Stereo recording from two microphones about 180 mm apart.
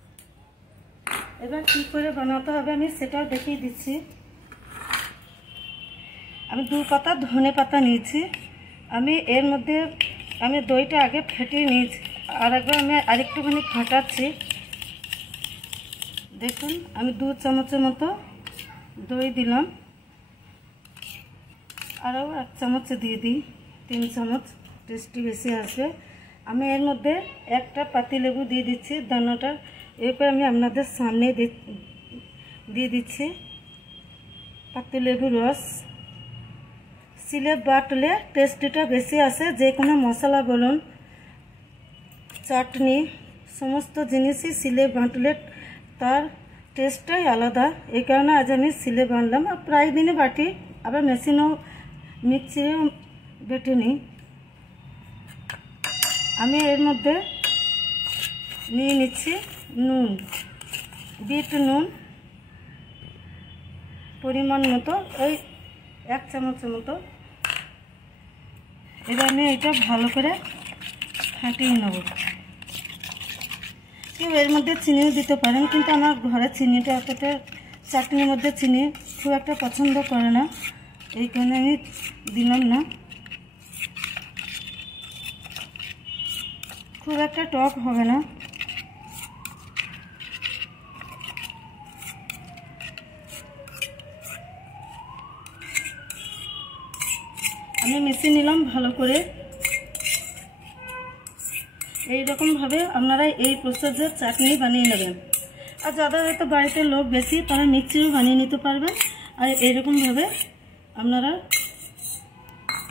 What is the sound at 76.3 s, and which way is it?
Dishes, 15° right (ahead or behind).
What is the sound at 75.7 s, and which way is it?
Speech, 25° right (ahead or behind).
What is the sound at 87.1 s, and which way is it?
Dishes, 15° right (ahead or behind).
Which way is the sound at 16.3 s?
5° right (ahead or behind).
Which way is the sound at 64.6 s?
10° left (ahead or behind).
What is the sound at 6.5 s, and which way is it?
Speech, 5° right (ahead or behind).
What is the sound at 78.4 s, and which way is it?
Dishes, 15° right (ahead or behind).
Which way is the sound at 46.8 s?
10° left (ahead or behind).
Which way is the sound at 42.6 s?
Centre (ahead or behind).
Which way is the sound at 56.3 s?
Centre (ahead or behind).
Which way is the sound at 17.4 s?
15° right (ahead or behind).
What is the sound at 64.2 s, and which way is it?
A woman's voice, 10° right (ahead or behind).